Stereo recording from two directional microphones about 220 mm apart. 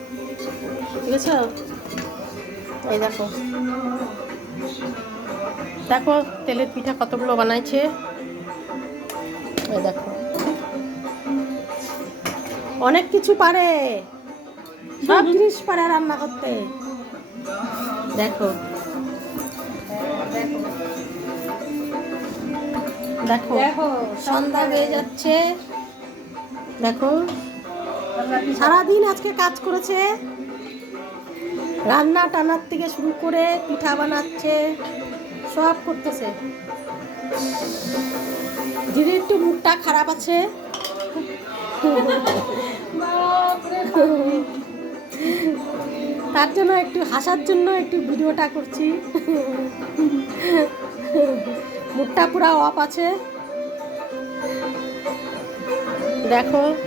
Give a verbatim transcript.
ঠিক আছে? এই দেখো দেখো তেলের পিঠা কতগুলো বানাইছে। এই দেখো অনেক কিছু পারে, সব জিনিস পারে রান্না করতে। দেখো দেখো দেখো সন্ধ্যা হয়ে যাচ্ছে। দেখো সারাদিন আজকে কাজ করেছে, রান্না টানার থেকে শুরু করে পিঠা বানাচ্ছে, সব করতেছে। দিদির একটু মুখটা খারাপ আছে, তার জন্য একটু হাসার জন্য একটু ভিডিওটা করছি। মুখটা পুরো অফ আছে। দেখো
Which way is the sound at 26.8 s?
10° right (ahead or behind).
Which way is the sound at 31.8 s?
15° right (ahead or behind).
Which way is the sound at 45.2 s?
10° right (ahead or behind).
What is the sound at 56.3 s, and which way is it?
Speech, centre (ahead or behind).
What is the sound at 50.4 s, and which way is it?
A woman's voice, 10° right (ahead or behind).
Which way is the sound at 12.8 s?
10° right (ahead or behind).